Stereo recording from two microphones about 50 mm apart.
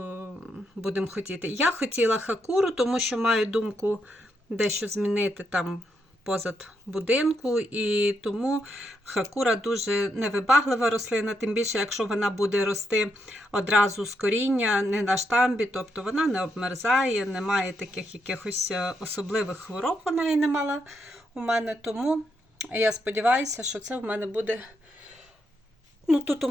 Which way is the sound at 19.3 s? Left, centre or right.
Right.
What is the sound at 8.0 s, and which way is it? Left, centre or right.
Speech, centre.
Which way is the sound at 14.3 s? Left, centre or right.
Right.